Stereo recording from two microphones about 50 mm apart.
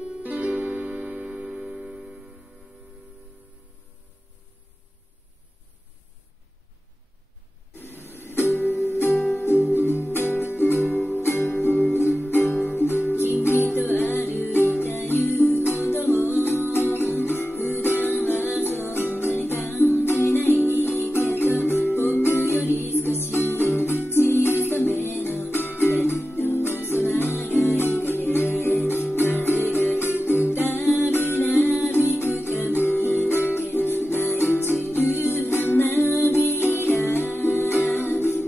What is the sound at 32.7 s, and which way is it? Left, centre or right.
Music, left.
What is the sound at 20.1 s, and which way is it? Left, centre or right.
Music, left.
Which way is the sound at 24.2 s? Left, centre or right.
Left.